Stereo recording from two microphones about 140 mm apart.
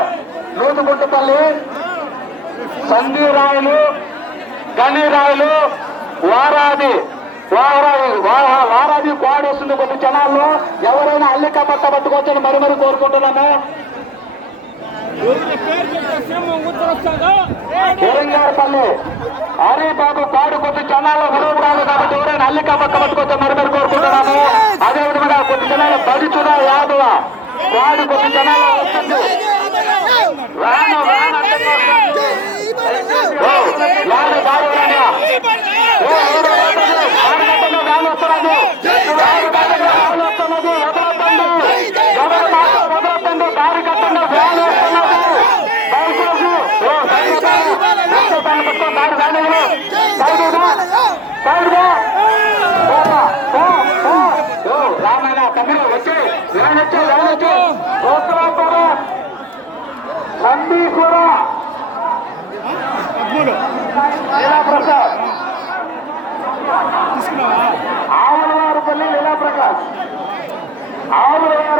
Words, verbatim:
నూతుగుంటపల్లి, సంధిరాయలు, గనిరాయలు, వారాది వారాది వారాది కోడి వస్తుంది. కొన్ని జనాల్లో ఎవరైనా అల్లిక పట్ట పట్టుకోవచ్చని మరి మరి కోరుకుంటున్నాము. ఎరంగారపల్లి హరిబాబు కాడు కొద్ది జనాల్లో విలువ రాదు కాబట్టి ఎవరైనా అల్లిక పట్ట పట్టుకోవచ్చు మరి మరి కోరుకుంటున్నాము. అదేవిధంగా కొద్ది జనాలు బడిచున యాదవ వాడు కొద్ది జనాల్లో వస్తుంది. రాను రాను వదలొద్దండి, దారి కట్టండి, వ్యాన్ వస్తున్నది. రామాయణ తమ్ముడు వచ్చి వ్యాన్ వచ్చి వ్యాన్ వచ్చి ప్రోత్సాహపడు నంది కూడా లీలాప్రసాద్, ఆవులవారిపల్లి లీలాప్రకాష్, ఆవుల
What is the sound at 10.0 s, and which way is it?
A man's voice, 10° left (ahead or behind).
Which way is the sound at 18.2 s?
20° left (ahead or behind).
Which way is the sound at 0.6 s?
25° left (ahead or behind).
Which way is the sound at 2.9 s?
20° left (ahead or behind).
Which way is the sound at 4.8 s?
5° right (ahead or behind).